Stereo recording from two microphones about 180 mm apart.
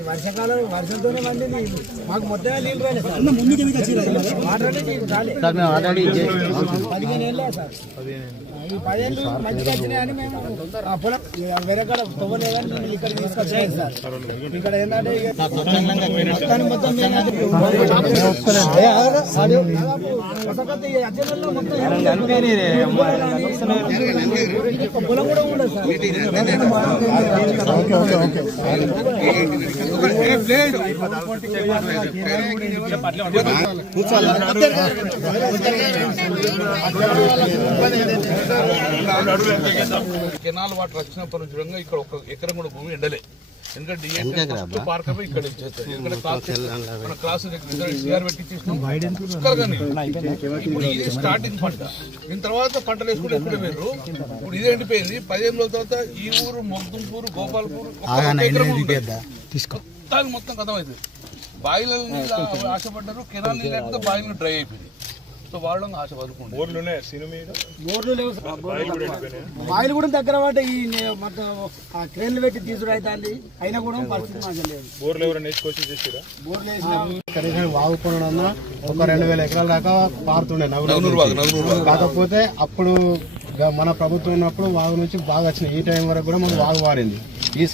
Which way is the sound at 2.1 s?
35° right (ahead or behind).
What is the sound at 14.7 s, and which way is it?
Speech, 40° right (ahead or behind).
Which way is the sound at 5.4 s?
Centre (ahead or behind).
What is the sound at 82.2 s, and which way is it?
Speech, 60° right (ahead or behind).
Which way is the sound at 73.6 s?
35° right (ahead or behind).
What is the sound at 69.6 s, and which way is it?
Speech, 25° right (ahead or behind).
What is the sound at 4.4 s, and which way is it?
Speech, 30° right (ahead or behind).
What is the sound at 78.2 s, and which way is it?
Speech, 55° right (ahead or behind).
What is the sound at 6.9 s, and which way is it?
Speech, 35° right (ahead or behind).